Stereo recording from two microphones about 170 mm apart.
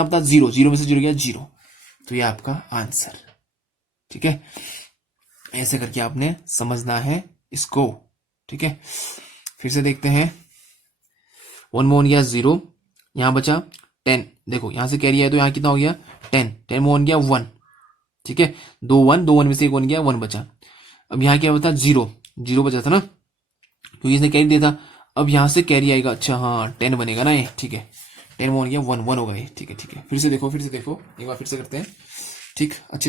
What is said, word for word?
आपका zero, zero में से जुड़ गया जीरो, तो ये आपका आंसर। ठीक है, ऐसे करके आपने समझना है इसको। ठीक है, फिर से देखते हैं, वन में वन गया जीरो, यहां बचा टेन, देखो यहां से कैरी आया तो यहां कितना हो गया टेन, टेन में वन गया वन। ठीक है, दो वन, दो वन में से एक वन गया, वन बचा। अब यहाँ क्या बता जीरो, जीरो बचा था ना, तो इसने कैरी दिया था, अब यहां से कैरी आएगा, अच्छा हाँ टेन बनेगा ना ये। ठीक है, टेन में वन गया वन, वन होगा ये। ठीक है ठीक है, फिर से देखो, फिर से देखो एक बार फिर से करते हैं। ठीक, अच्छे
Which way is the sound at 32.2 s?
40° left (ahead or behind).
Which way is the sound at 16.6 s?
30° left (ahead or behind).